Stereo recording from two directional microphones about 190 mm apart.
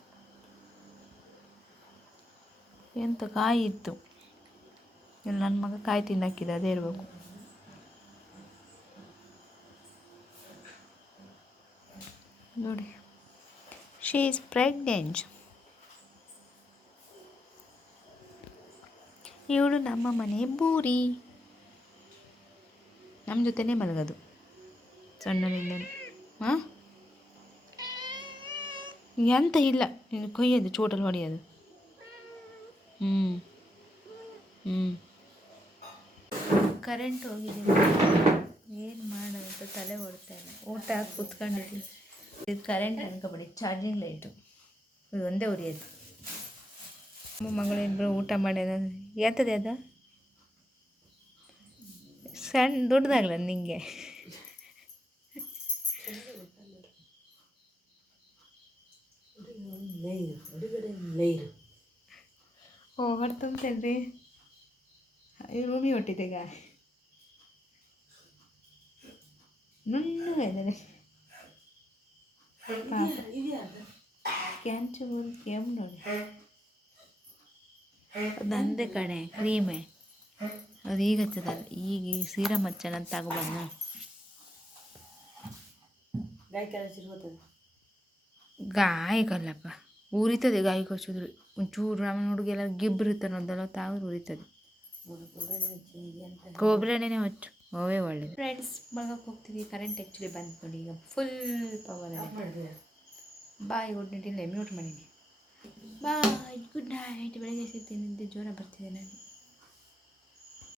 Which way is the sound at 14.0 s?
10° left (ahead or behind).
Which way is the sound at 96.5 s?
5° right (ahead or behind).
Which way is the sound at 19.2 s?
5° left (ahead or behind).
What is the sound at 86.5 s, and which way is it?
Speech, 5° right (ahead or behind).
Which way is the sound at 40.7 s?
Centre (ahead or behind).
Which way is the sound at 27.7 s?
20° right (ahead or behind).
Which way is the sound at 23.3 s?
5° left (ahead or behind).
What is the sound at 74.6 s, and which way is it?
Speech, 35° left (ahead or behind).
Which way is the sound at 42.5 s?
5° left (ahead or behind).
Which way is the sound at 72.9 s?
40° left (ahead or behind).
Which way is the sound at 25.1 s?
Centre (ahead or behind).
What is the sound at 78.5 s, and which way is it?
Speech, centre (ahead or behind).